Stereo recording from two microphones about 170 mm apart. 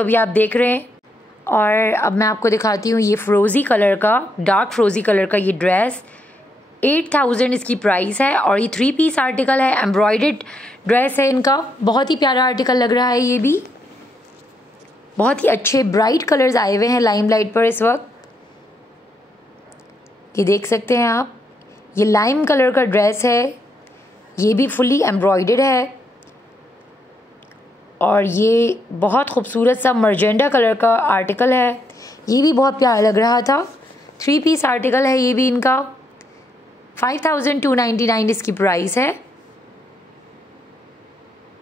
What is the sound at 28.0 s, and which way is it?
Speech, 15° left (ahead or behind).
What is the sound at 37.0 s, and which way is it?
Speech, 15° left (ahead or behind).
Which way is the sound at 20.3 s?
15° left (ahead or behind).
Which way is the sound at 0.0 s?
10° left (ahead or behind).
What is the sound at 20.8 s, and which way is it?
Speech, 15° left (ahead or behind).